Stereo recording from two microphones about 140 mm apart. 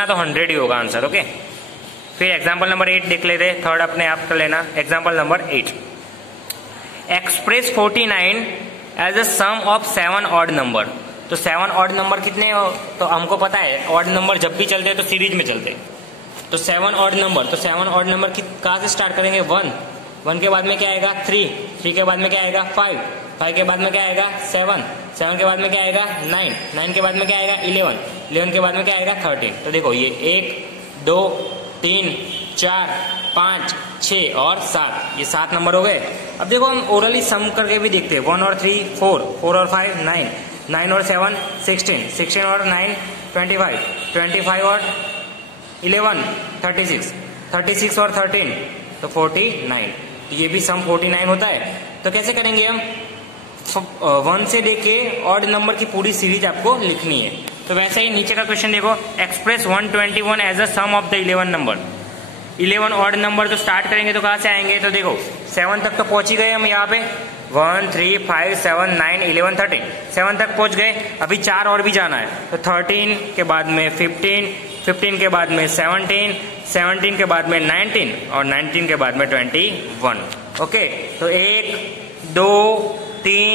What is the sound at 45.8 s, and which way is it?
A man's voice, 25° right (ahead or behind).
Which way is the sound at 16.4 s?
40° right (ahead or behind).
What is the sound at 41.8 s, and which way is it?
A man's voice, 25° right (ahead or behind).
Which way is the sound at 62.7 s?
5° left (ahead or behind).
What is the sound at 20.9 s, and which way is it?
A man's voice, 35° right (ahead or behind).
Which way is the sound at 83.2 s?
20° right (ahead or behind).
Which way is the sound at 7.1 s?
10° right (ahead or behind).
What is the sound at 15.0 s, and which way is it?
A man's voice, 65° right (ahead or behind).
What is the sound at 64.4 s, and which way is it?
A man's voice, 20° right (ahead or behind).